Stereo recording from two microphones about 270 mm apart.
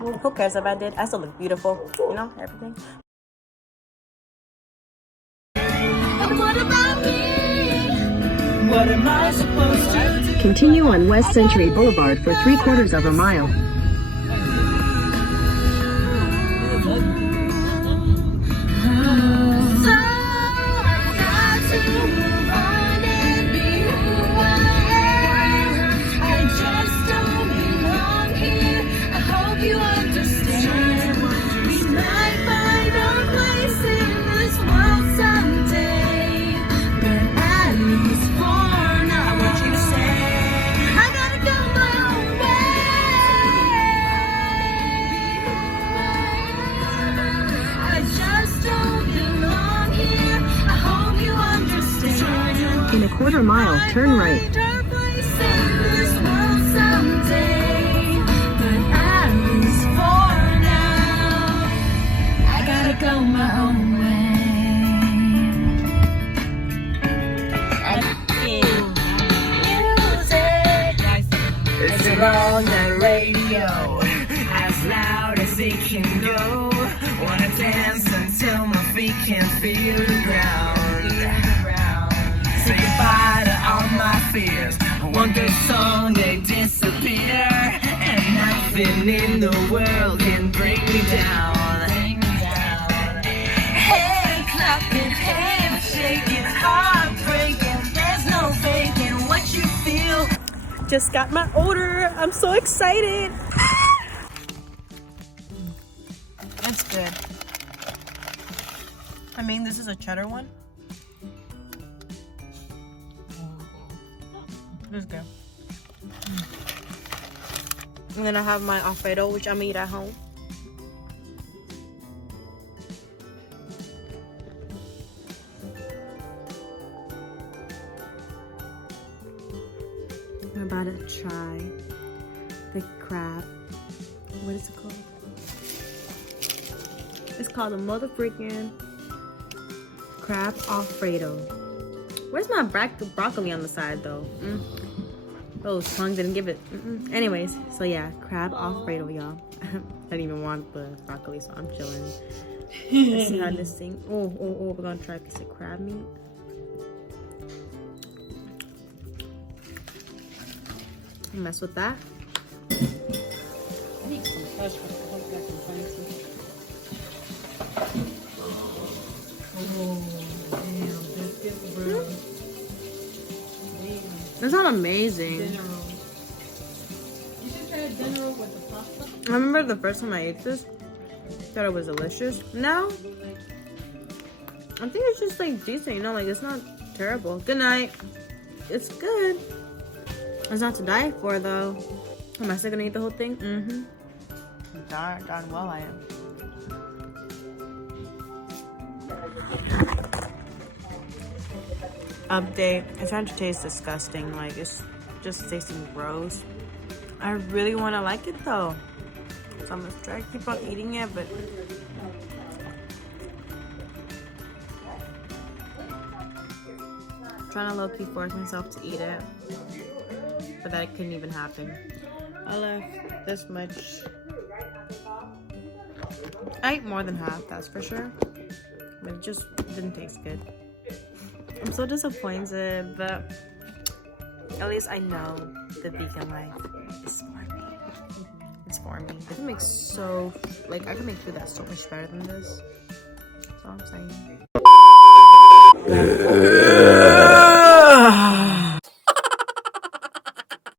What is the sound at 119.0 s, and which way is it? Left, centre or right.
Speech, left.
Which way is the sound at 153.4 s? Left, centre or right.
Centre.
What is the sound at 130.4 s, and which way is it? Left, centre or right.
Music, centre.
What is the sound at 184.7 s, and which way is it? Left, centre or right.
Speech, centre.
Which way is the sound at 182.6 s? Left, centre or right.
Centre.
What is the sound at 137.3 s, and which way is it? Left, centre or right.
Speech, centre.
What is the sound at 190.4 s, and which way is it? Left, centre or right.
Speech, centre.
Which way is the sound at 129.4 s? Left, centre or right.
Centre.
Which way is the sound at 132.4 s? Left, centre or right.
Centre.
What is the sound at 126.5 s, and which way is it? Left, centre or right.
Music, centre.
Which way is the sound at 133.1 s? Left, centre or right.
Centre.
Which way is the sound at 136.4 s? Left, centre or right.
Right.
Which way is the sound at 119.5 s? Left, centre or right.
Centre.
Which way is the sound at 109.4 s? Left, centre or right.
Centre.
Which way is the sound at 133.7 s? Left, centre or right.
Centre.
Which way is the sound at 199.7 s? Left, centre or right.
Centre.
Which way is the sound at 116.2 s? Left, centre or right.
Centre.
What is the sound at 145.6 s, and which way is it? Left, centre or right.
A woman's voice, centre.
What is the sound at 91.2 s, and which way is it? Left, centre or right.
Music, centre.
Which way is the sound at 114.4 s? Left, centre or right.
Centre.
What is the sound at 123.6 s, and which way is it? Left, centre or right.
Music, centre.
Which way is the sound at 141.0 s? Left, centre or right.
Centre.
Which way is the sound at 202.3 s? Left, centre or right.
Centre.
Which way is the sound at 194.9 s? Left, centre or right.
Centre.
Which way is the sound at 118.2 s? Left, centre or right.
Centre.